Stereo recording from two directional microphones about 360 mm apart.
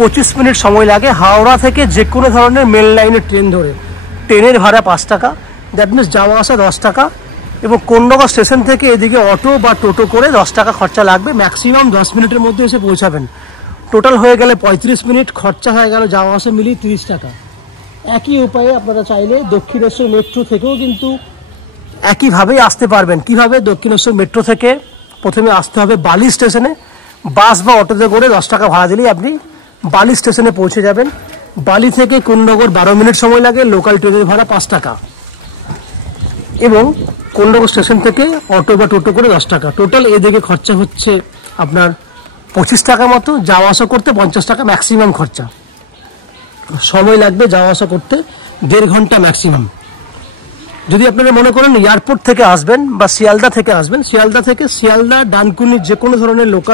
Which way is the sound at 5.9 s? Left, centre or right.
Centre.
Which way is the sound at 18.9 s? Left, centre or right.
Centre.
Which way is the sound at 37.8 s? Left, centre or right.
Centre.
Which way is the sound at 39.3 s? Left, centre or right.
Centre.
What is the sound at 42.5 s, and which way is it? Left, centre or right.
Speech, centre.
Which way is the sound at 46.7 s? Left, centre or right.
Centre.